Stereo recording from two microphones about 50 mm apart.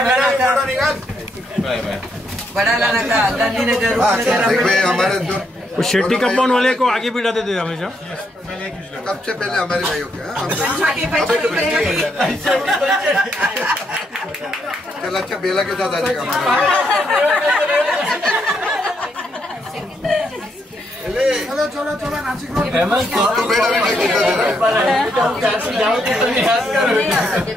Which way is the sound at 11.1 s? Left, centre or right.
Centre.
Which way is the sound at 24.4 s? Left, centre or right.
Centre.